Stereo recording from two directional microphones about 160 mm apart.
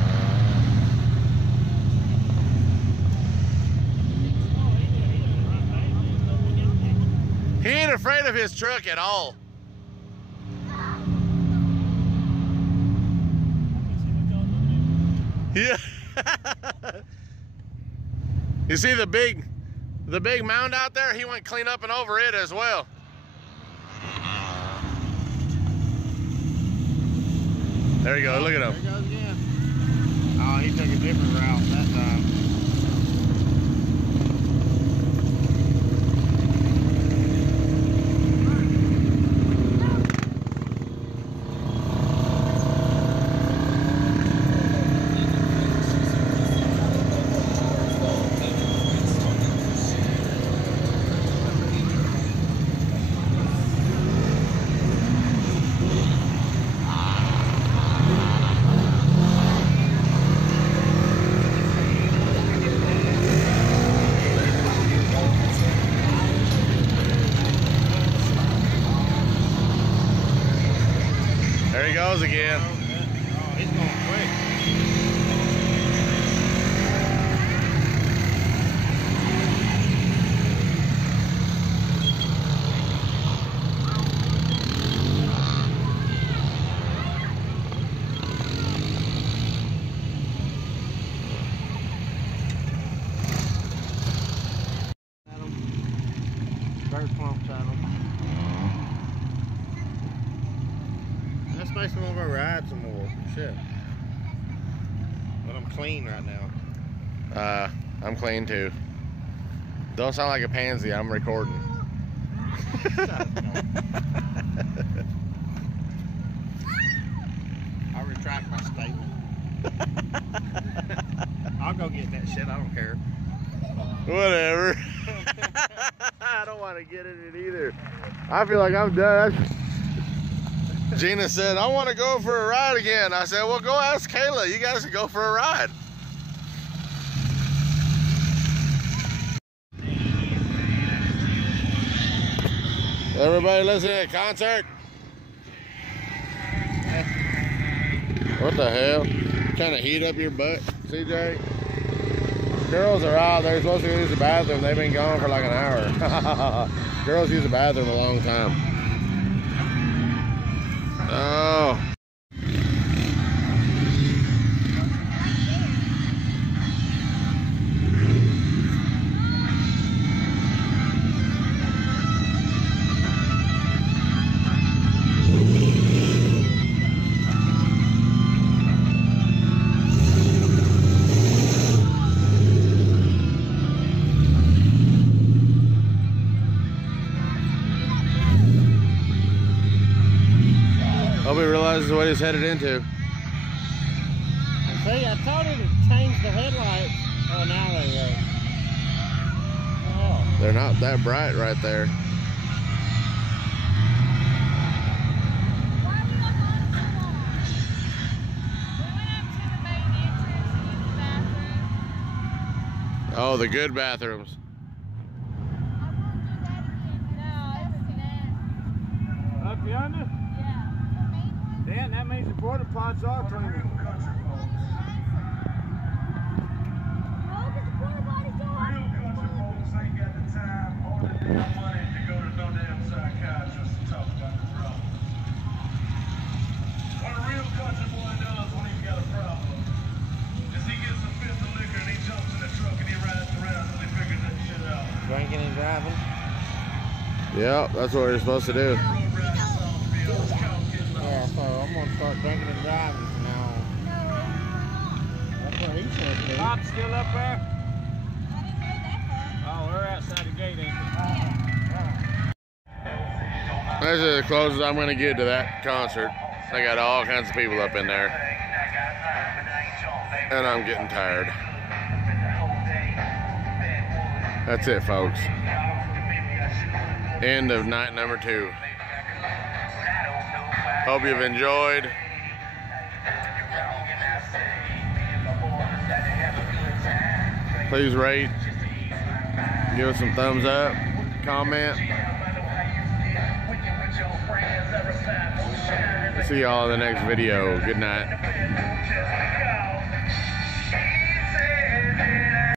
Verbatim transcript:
He ain't afraid of his truck at all. Yeah. You see the big the big mound out there? He went clean up and over it as well. There you go, look at him. There he goes again. Oh, he took a different route that time. There he goes again. Oh, he's going quick. Bird clumps at him. This makes me want to go ride some more. Shit. But I'm clean right now. Uh, I'm clean too. Don't sound like a pansy. I'm recording. I retract my statement. I'll go get that shit. I don't care. Whatever. I don't want to get in it either. I feel like I'm done. Gina said, I want to go for a ride again. I said, well, go ask Kayla. You guys can go for a ride. Everybody listening to the concert? What the hell? Trying to heat up your butt, C J? Girls are out. They're supposed to use the bathroom. They've been gone for like an hour. Girls use the bathroom a long time. Oh. Hope he realizes what he's headed into. See, I told him to change the headlights. Oh, now they are. Oh. They're not that bright right there. Why are we up on so long? We went up to the main entrance to use the bathroom. Oh, the good bathrooms. I won't do that again. No, it's nasty. Up yonder? Dan, that means the porta pots are cleaner. No, because the porta potties don't have real country folks ain't got the time or the money to go to no damn psychiatrist to talk about the problem. What a real country boy does when he's got a problem is he gets a fifth of liquor and he jumps in the truck and he rides around until he figures that shit out. Drinking and driving? Yeah, that's what we're supposed to do. Yeah, so I'm going to start drinking and driving from now on. No. That's what he said to me. Bob's still up there? I didn't go that far. Oh, we're outside the gate, ain't we? That's as close as I'm going to get to that concert. I got all kinds of people up in there. And I'm getting tired. That's it, folks. End of night number two. Hope you've enjoyed. Please rate, give us some thumbs up, comment. See y'all in the next video. Good night.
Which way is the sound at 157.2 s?
25° left (ahead or behind).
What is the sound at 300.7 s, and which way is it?
Music, centre (ahead or behind).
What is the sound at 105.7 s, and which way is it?
Speech, 55° left (ahead or behind).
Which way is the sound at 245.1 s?
60° right (ahead or behind).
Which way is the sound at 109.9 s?
5° left (ahead or behind).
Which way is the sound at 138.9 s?
65° left (ahead or behind).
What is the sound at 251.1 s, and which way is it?
Vehicle, 65° right (ahead or behind).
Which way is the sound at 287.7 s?
5° left (ahead or behind).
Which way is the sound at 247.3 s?
15° left (ahead or behind).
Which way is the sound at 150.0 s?
65° left (ahead or behind).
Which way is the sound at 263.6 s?
Centre (ahead or behind).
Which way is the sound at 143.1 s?
35° right (ahead or behind).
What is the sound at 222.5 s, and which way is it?
Speech, 20° left (ahead or behind).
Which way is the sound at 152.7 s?
15° left (ahead or behind).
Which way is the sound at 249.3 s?
70° right (ahead or behind).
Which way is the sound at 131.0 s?
10° left (ahead or behind).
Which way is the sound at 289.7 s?
5° left (ahead or behind).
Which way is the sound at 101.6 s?
80° left.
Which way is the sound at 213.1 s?
5° left (ahead or behind).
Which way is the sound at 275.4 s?
15° right (ahead or behind).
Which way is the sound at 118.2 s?
65° left (ahead or behind).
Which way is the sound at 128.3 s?
10° right (ahead or behind).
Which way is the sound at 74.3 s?
70° left (ahead or behind).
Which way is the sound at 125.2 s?
5° left (ahead or behind).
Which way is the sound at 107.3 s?
5° left (ahead or behind).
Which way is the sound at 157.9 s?
65° left (ahead or behind).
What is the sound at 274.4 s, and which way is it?
Speech, 5° left (ahead or behind).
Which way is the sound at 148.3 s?
5° left (ahead or behind).